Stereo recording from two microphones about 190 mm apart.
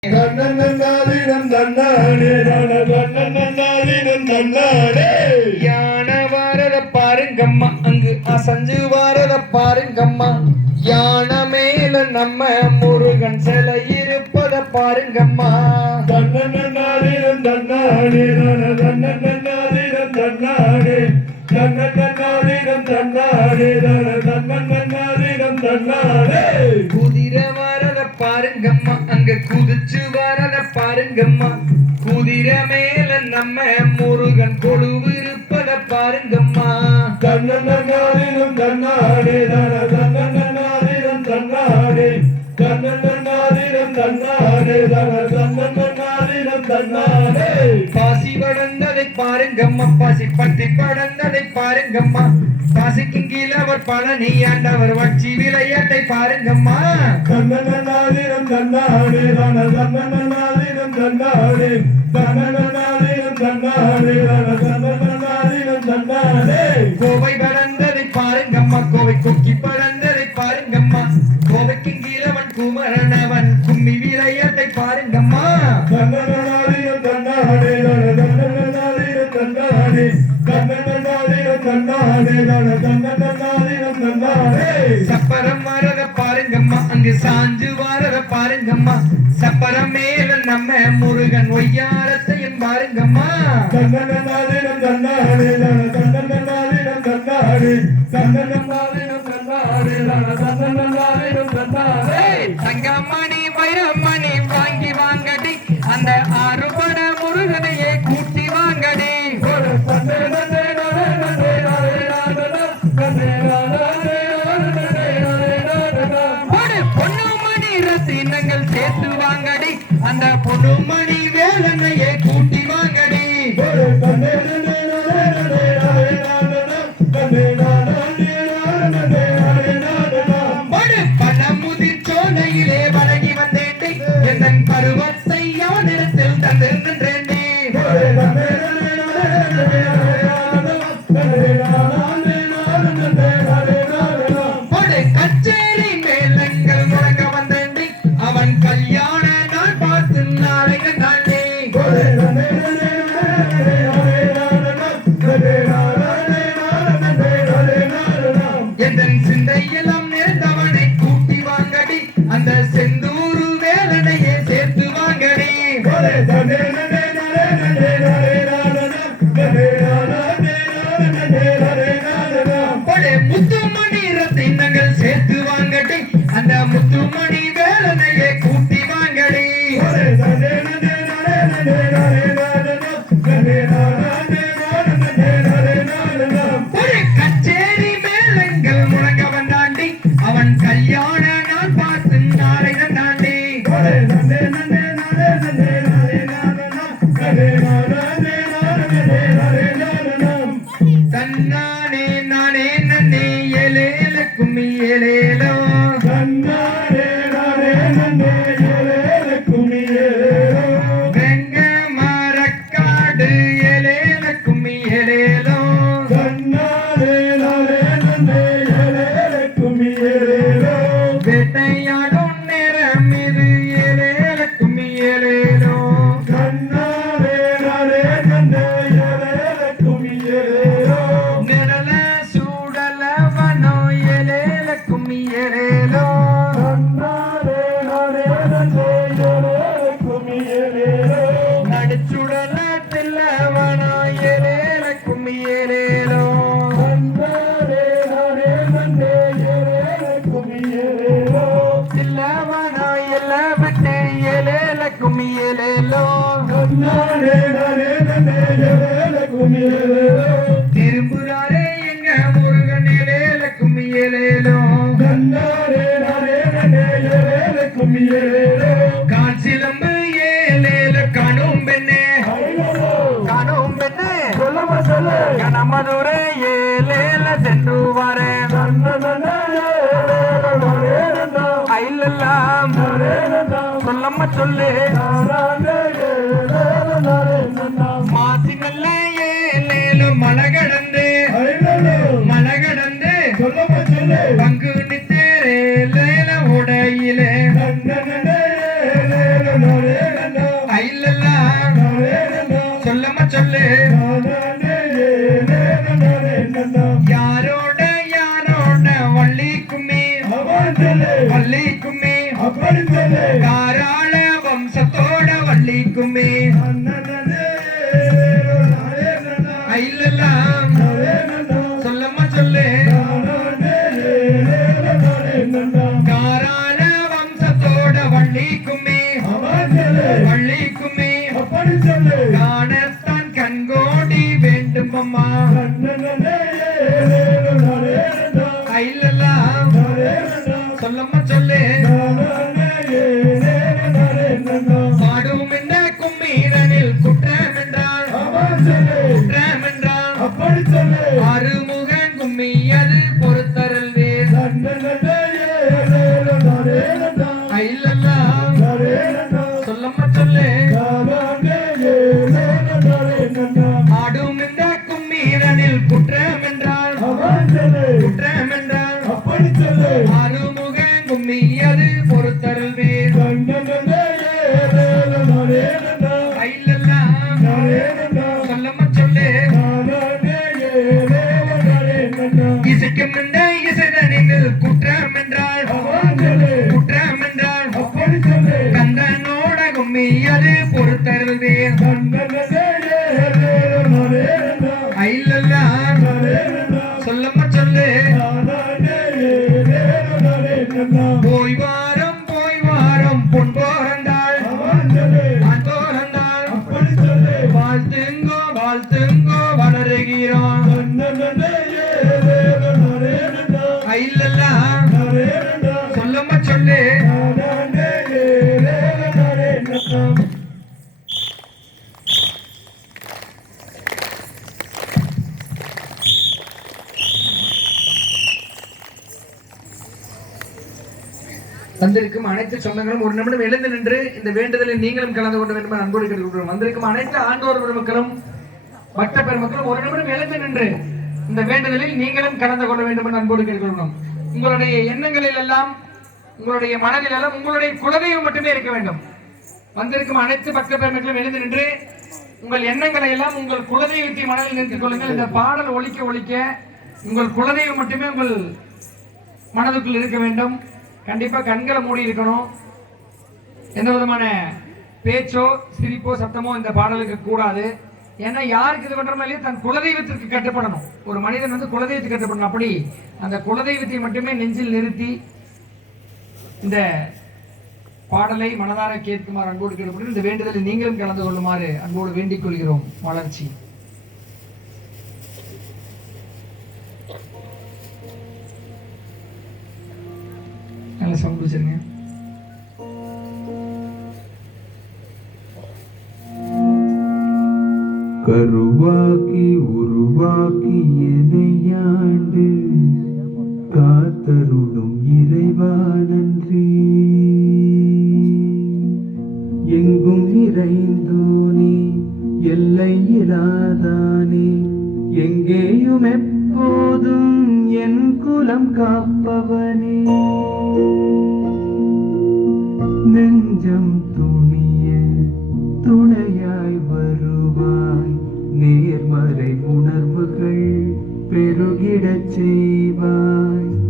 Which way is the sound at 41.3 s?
35° left (ahead or behind).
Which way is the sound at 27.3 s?
35° left (ahead or behind).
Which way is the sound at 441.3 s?
Centre (ahead or behind).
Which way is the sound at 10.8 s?
20° left (ahead or behind).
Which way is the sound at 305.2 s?
45° left (ahead or behind).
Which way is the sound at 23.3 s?
40° left (ahead or behind).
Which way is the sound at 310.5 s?
40° left (ahead or behind).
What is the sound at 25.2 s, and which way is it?
Music, 40° left (ahead or behind).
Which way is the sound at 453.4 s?
40° right (ahead or behind).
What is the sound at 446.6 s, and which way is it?
A man's voice, 65° left (ahead or behind).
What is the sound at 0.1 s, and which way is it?
Chant, 55° left (ahead or behind).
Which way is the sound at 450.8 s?
45° left (ahead or behind).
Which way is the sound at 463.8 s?
50° right (ahead or behind).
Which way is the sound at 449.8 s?
60° left (ahead or behind).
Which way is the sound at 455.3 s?
45° right (ahead or behind).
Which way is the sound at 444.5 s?
55° left (ahead or behind).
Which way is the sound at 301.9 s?
45° left (ahead or behind).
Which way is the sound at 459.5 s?
50° right (ahead or behind).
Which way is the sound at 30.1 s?
50° left (ahead or behind).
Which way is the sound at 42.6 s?
35° left (ahead or behind).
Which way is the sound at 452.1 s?
10° left (ahead or behind).